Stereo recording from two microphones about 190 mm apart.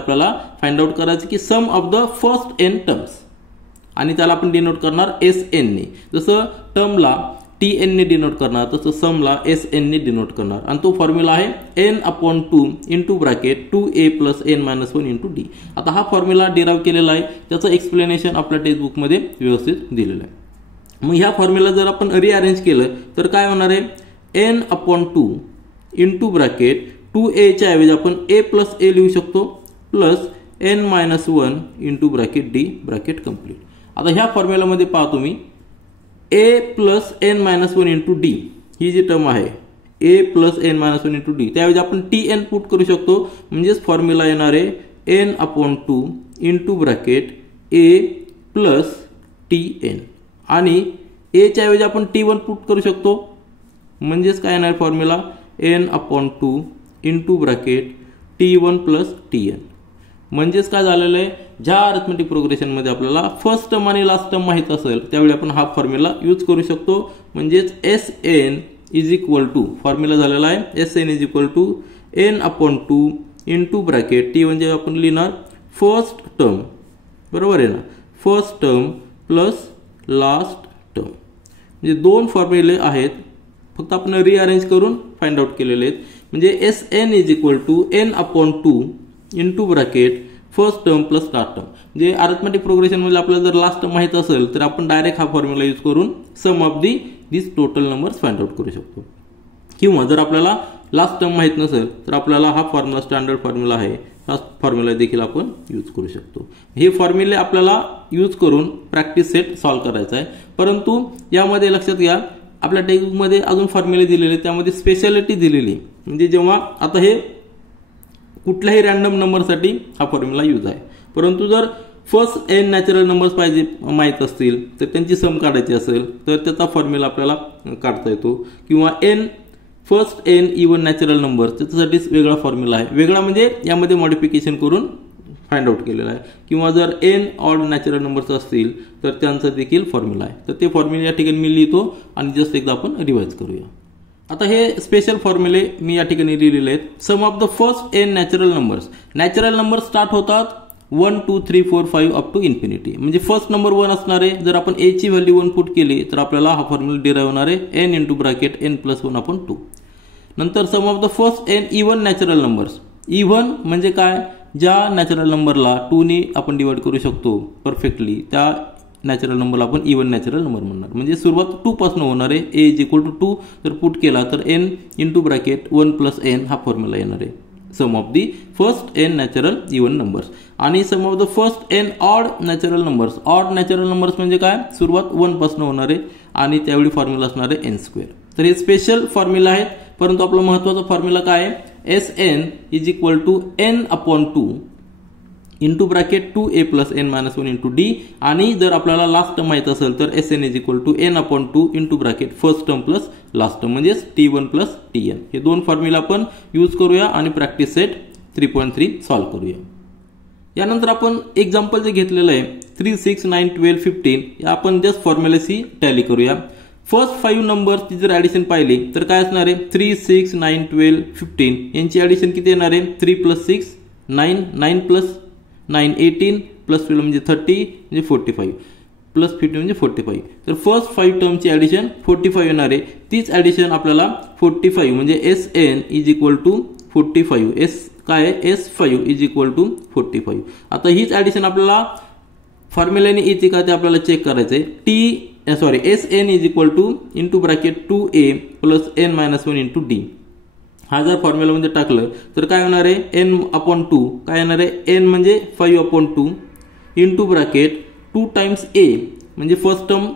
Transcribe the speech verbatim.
आपल्याला find out करायचं की सम of the first N terms आणि त्याला आपण डिनोट करणार एस एन ने. जसं टर्मला टी एन ने डिनोट करणार तसं समला एस एन ने डिनोट करणार आणि तो फॉर्म्युला आहे N upon two into bracket two ए plus N minus one into D. आता हा फॉर्म्युला डिराइव्ह केलेला आहे, त्याचं एक्सप्लेनेशन आपल्या टेक्स्टबुकमध्ये व्यवस्थित दिलेलं आहे. मग ह्या फॉर्म्युला जर आपण रिअरेंज केलं तर काय होणार आहे N upon two into bracket two एच्या ऐवजी आपण ए प्लस ए लिहू शकतो plus N minus one into bracket D bracket complete. आता ह्या फॉर्म्युलामध्ये पहा तुम्ही ए plus N minus one into D ही जी टर्म आहे ए plus N minus one into D त्याऐवजी आपण टी एन पुट करू शकतो. म्हणजेच फॉर्म्युला येणार आहे N upon two into bracket A plus T N आणि एच्या ऐवजी आपण टी वन पुट करू शकतो. म्हणजेच काय येणार formula N upon two into bracket T one plus T N. म्हणजेच काय झालेलं आहे ज्या अरिथमेटिक प्रोग्रेशनमध्ये आपल्याला फर्स्ट टर्म आणि लास्ट टर्म माहित असेल त्यावेळी आपण हा फॉर्म्युला यूज करू शकतो. म्हणजेच S N is equal to formula झालेला आहे S N is equal to N upon two into bracket T म्हणजे आपण लिहिणार फर्स्ट टर्म बरोबर आहे ना first term plus last term. म्हणजे दोन फॉर्म्युले आहेत फक्त आपण रिअरेंज करून फाइंड आउट केलेले आहेत. म्हणजे S N is equal to N upon two into bracket first term plus last term. म्हणजे अरिथमेटिक प्रोग्रेशनमध्ये आपल्याला जर लास्ट टर्म माहित असेल तर आपण डायरेक्ट हा फॉर्म्युला यूज करून सम of the this total numbers find out करू शकतो. किंवा जर आपल्याला लास्ट टर्म माहित नसेल तर आपल्याला हा फॉर्म्युला स्टँडर्ड फॉर्म्युला आहे हा फॉर्म्युला देखील आपण यूज करू शकतो. हे फॉर्म्युले आपल्याला यूज करून प्रॅक्टिस सेट सॉल्व्ह करायचा आहे. परंतु यामध्ये लक्षात घ्या आपल्या टेक्स्टबुकमध्ये अजून फॉर्म्युले दिलेले त्यामध्ये स्पेशालिटी दिलेली. म्हणजे जेव्हा आता हे कुठल्याही रॅन्डम नंबरसाठी हा फॉर्म्युला यूज आहे. परंतु जर फर्स्ट एन नॅचरल नंबर्स पाहिजे माहीत असतील तर त्यांची सम काढायची असेल तर त्याचा फॉर्म्युला आपल्याला काढता येतो. किंवा N first N even natural numbers त्याच्यासाठीच वेगळा फॉर्म्युला आहे. वेगळा म्हणजे यामध्ये मॉडिफिकेशन करून फाइंड आउट केलेला आहे. किंवा जर एन ऑड नॅचरल नंबर्स असतील तर त्यांचा देखील फॉर्म्युला आहे. तर ते फॉर्म्युला या ठिकाणी मी लिहितो आणि जस्ट एकदा आपण रिवाइज करूया. आता हे स्पेशल फॉर्म्युले मी या ठिकाणी लिहिलेले आहेत. सम of the first N natural numbers natural number start होतात one two three four five up to infinity. म्हणजे फर्स्ट नंबर वन असणार आहे. जर आपण ए ची व्हॅल्यू वन पुट केली तर आपल्याला हा फॉर्म्युला डिराइव्ह होणार आहे N into bracket N plus one upon two. नंतर सम of the first N even natural numbers. Even म्हणजे काय ज्या नॅचरल नंबरला टू ने आपण डिवाइड करू शकतो परफेक्टली त्या नॅचरल नंबरला आपण इव्हन नॅचरल नंबर म्हणणार. म्हणजे सुरुवात टू पासून होणार आहे. ए इज इक्वल टू टू जर पुट केला तर N into bracket one plus N हा फॉर्म्युला येणार आहे सम of the first N natural even numbers. आणि सम of the first N odd natural numbers. Odd natural numbers म्हणजे काय सुरुवात वन पासून होणार आहे आणि त्यावेळी फॉर्म्युला असणार आहे एन स्क्वेअर. तर हे स्पेशल फॉर्म्युला आहेत. परंतु आपला महत्वाचा फॉर्म्युला काय आहे S N is equal to N upon two into bracket two A plus N minus one into D. आणि जर आपल्याला लास्ट टर्म माहित असेल तर S N is equal to N upon two into bracket first term plus last term म्हणजेच T one plus T N. हे दोन formula आपण यूज करूया आणि practice set three point three solve करूया. यानंतर आपण एक्झाम्पल जे घेतलेलं आहे three six nine twelve fifteen आपण जस्ट फॉर्म्युलाशी टॅली करूया. फर्स्ट फाईव्ह नंबर्सची जर ऍडिशन पाहिली तर काय असणार आहे three six nine twelve fifteen यांची ऍडिशन किती येणार आहे three plus six nine nine plus nine eighteen plus twelve म्हणजे थर्टी म्हणजे फोर्टी फाईव्ह प्लस फिफ्टी म्हणजे फोर्टी फाईव्ह. तर first five टर्मची addition forty five येणार आहे. तीच ऍडिशन आपल्याला फोर्टी फाईव्ह म्हणजे S N is equal to forty five S काय आहे S five is equal to forty five. आता हीच ऍडिशन आपल्याला फॉर्म्युलाने येते का ते आपल्याला चेक करायचं आहे. T sorry S N is equal two into bracket two A plus N minus one into D. हा जर फॉर्म्युलामध्ये टाकलं तर काय होणार आहे एन अपॉन टू काय येणार आहे एन म्हणजे five upon two into bracket two times ए म्हणजे फर्स्ट टर्म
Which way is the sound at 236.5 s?
55° left (ahead or behind).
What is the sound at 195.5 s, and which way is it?
A man's voice, 50° left (ahead or behind).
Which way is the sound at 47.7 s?
55° left (ahead or behind).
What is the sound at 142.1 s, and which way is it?
A man's voice, 45° left (ahead or behind).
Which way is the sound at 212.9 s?
50° left (ahead or behind).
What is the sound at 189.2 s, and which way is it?
A man's voice, 45° left (ahead or behind).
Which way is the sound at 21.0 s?
50° left (ahead or behind).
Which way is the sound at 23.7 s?
50° left (ahead or behind).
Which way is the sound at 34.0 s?
40° left (ahead or behind).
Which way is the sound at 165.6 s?
45° left (ahead or behind).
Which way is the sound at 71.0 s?
55° left (ahead or behind).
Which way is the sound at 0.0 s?
45° left (ahead or behind).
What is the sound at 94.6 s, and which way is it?
Speech, 55° left (ahead or behind).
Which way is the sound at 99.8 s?
55° left (ahead or behind).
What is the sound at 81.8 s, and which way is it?
A man's voice, 55° left (ahead or behind).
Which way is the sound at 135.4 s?
60° left (ahead or behind).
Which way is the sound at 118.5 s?
50° left (ahead or behind).